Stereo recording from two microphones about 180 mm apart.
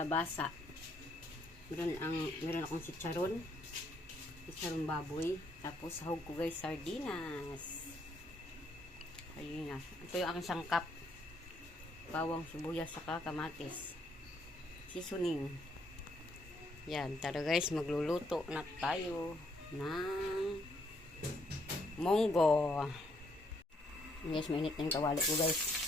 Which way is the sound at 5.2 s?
15° left (ahead or behind).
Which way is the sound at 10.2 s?
Centre (ahead or behind).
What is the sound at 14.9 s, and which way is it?
Speech, 5° left (ahead or behind).